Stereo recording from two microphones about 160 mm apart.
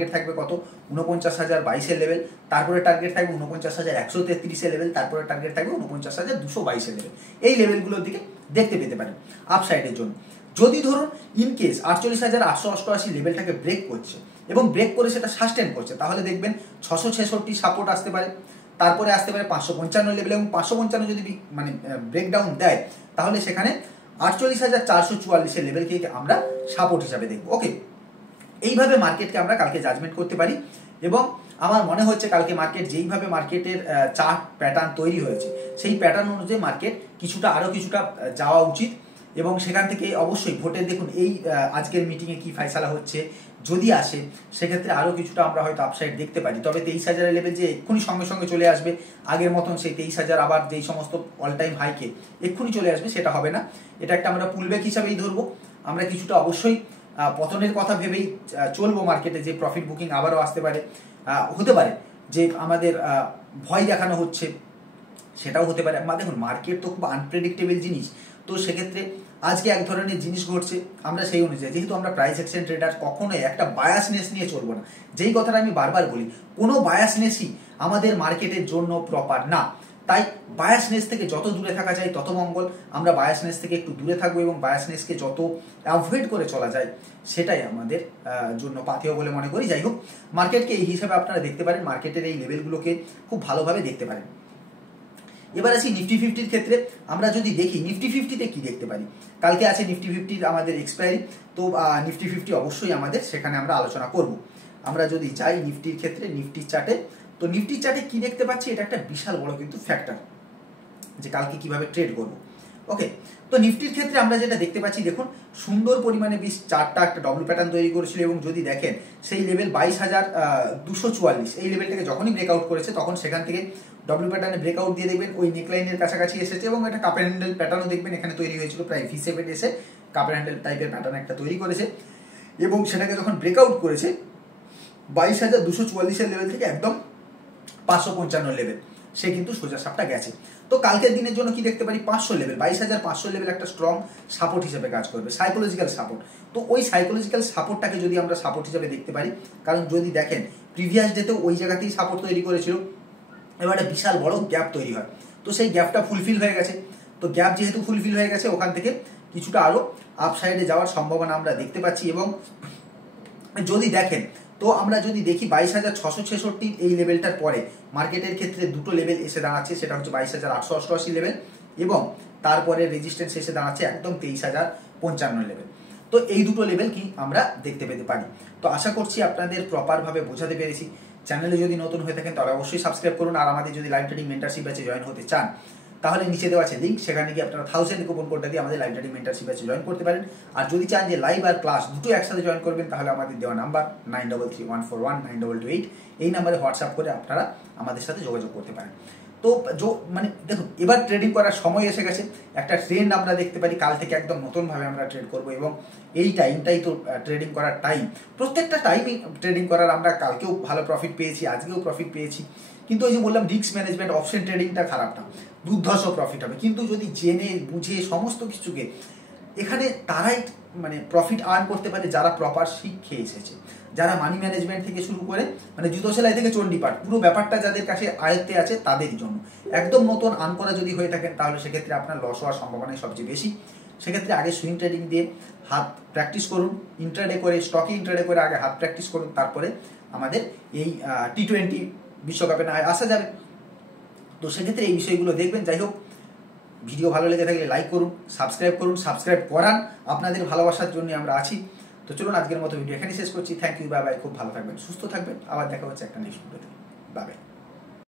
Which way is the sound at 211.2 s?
15° right (ahead or behind).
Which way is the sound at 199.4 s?
15° right (ahead or behind).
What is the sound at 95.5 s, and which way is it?
Speech, 15° right (ahead or behind).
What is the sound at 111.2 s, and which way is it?
Speech, 20° right (ahead or behind).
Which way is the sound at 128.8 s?
15° right (ahead or behind).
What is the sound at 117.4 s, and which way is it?
A man's voice, 15° right (ahead or behind).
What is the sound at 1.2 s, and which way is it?
Speech, 15° right (ahead or behind).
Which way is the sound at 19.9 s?
15° right (ahead or behind).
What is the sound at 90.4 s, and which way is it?
Speech, 15° right (ahead or behind).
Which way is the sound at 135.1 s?
15° right (ahead or behind).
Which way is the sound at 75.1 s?
15° right (ahead or behind).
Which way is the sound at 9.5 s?
15° right (ahead or behind).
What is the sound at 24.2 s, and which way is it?
Speech, 15° right (ahead or behind).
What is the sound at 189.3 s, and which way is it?
Speech, 10° right (ahead or behind).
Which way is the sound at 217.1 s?
15° right (ahead or behind).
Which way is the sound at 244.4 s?
10° right (ahead or behind).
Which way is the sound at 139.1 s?
10° right (ahead or behind).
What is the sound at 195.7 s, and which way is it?
Speech, 15° right (ahead or behind).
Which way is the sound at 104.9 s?
20° right (ahead or behind).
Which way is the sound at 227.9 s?
10° right (ahead or behind).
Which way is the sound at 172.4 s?
15° right (ahead or behind).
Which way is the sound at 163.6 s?
15° right (ahead or behind).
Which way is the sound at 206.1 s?
15° right (ahead or behind).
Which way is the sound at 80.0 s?
15° right (ahead or behind).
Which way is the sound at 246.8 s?
15° right (ahead or behind).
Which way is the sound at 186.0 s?
15° right (ahead or behind).